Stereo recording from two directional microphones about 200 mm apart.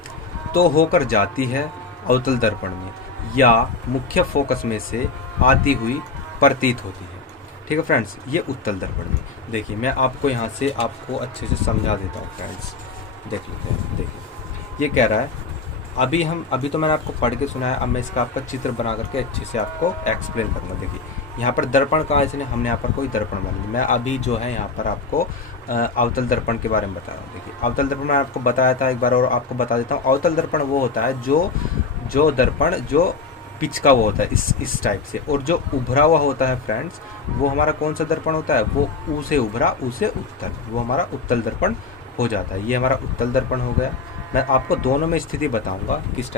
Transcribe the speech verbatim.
तो होकर जाती है अवतल दर्पण में या मुख्य फोकस में से आती हुई प्रतीत होती है। ठीक है फ्रेंड्स, ये उत्तल दर्पण में। देखिए मैं आपको यहाँ से आपको अच्छे से समझा देता हूँ फ्रेंड्स, देख लेते हैं। देखिए ये कह रहा है, अभी हम अभी तो मैंने आपको पढ़ के सुनाया, अब मैं इसका आपका चित्र बना करके अच्छे से आपको एक्सप्लेन करूँगा। देखिए यहाँ पर दर्पण कहाँ, इसने हमने यहाँ पर कोई दर्पण बना लिया। मैं अभी जो है यहाँ पर आपको अवतल दर्पण के बारे में बता रहा हूँ। देखिए अवतल दर्पण मैं आपको बताया था एक बार और आपको बता देता हूँ। अवतल दर्पण वो होता है जो जो दर्पण जो पिच का वो होता है इस इस टाइप से, और जो उभरा हुआ होता है फ्रेंड्स वो हमारा कौन सा दर्पण होता है, वो ऊ से उभरा ऊ से उत्तल, वो हमारा उत्तल दर्पण हो जाता है। ये हमारा उत्तल दर्पण हो गया। मैं आपको दोनों में स्थिति बताऊंगा किस टाइप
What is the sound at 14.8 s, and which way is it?
Speech, 35° left (ahead or behind).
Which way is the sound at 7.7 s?
40° left (ahead or behind).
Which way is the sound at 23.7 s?
40° left (ahead or behind).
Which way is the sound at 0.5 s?
50° left (ahead or behind).